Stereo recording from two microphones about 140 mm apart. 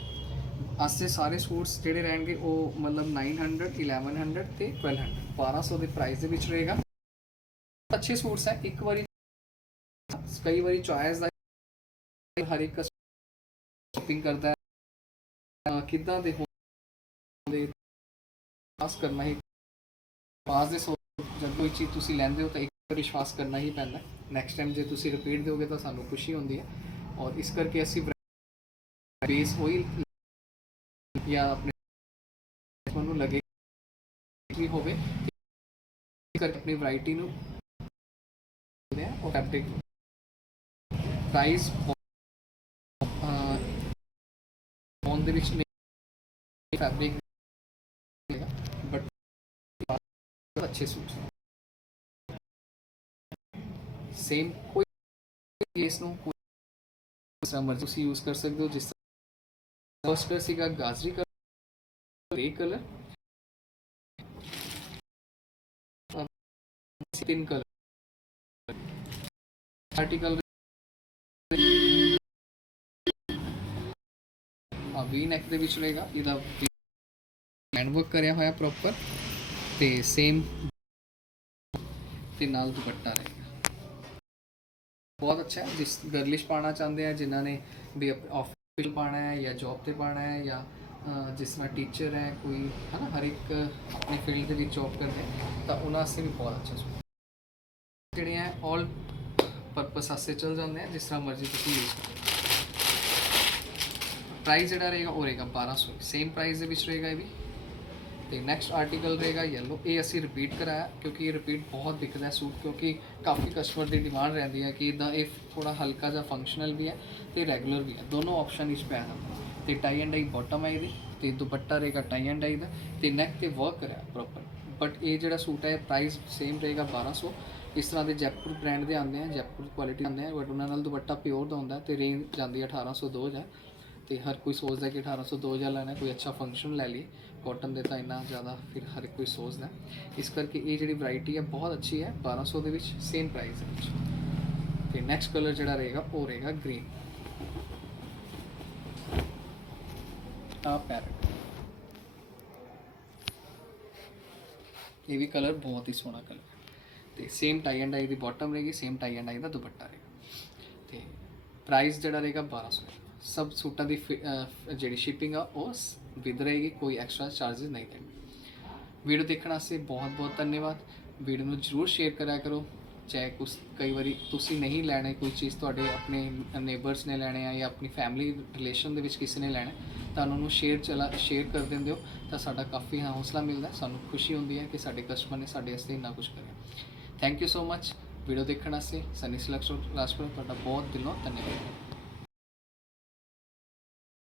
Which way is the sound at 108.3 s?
30° right (ahead or behind).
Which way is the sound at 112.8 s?
30° right (ahead or behind).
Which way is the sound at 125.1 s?
35° right (ahead or behind).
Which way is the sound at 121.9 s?
50° right (ahead or behind).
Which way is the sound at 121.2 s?
35° right (ahead or behind).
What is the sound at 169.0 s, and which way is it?
Speech, 30° right (ahead or behind).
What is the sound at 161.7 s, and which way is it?
Speech, 30° right (ahead or behind).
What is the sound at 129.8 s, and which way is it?
A man's voice, 35° right (ahead or behind).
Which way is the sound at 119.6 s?
55° right (ahead or behind).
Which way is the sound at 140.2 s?
30° right (ahead or behind).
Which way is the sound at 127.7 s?
35° right (ahead or behind).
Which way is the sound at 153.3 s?
5° left (ahead or behind).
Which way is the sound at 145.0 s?
35° right (ahead or behind).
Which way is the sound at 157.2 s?
60° right (ahead or behind).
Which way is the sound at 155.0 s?
70° right (ahead or behind).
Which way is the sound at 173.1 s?
30° right (ahead or behind).